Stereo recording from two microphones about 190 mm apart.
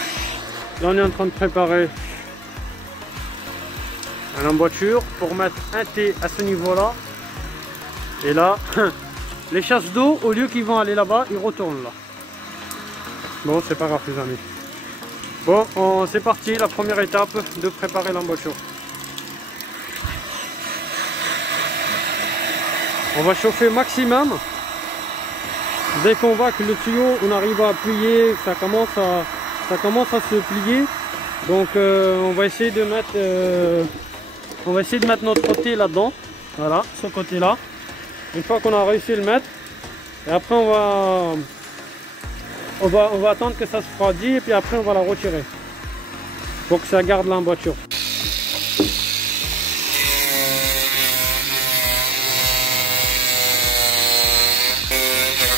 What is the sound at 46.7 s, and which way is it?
Speech, centre (ahead or behind).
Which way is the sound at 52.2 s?
30° right (ahead or behind).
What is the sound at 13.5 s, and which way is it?
Speech, 5° left (ahead or behind).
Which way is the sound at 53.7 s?
25° right (ahead or behind).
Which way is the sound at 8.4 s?
5° right (ahead or behind).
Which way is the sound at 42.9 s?
5° right (ahead or behind).